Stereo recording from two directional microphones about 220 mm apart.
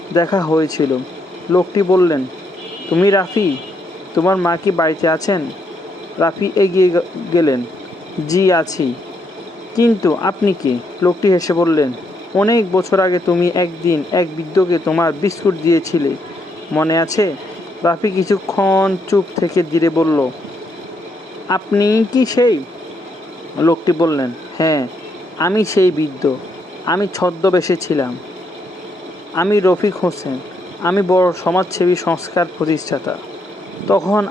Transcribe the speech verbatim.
দেখা হয়েছিল। লোকটি বললেন, তুমি রাফি? তোমার মা কি বাড়িতে আছেন? রাফি এগিয়ে গেলেন, জি আছি। কিন্তু আপনি কে? লোকটি হেসে বললেন, অনেক বছর আগে তুমি একদিন এক বৃদ্ধকে তোমার বিস্কুট দিয়েছিলে, মনে আছে? রাফি কিছুক্ষণ চুপ থেকে ধীরে বলল, আপনি কি সেই? লোকটি বললেন, হ্যাঁ, আমি সেই বৃদ্ধ। আমি ছদ্মবেশে ছিলাম। আমি রফিক হোসেন। আমি বড় সমাজসেবী সংস্কার প্রতিষ্ঠাতা। তখন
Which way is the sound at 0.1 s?
15° left (ahead or behind).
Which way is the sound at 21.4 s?
15° left (ahead or behind).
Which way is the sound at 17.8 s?
15° left (ahead or behind).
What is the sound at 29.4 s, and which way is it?
Speech, 15° left (ahead or behind).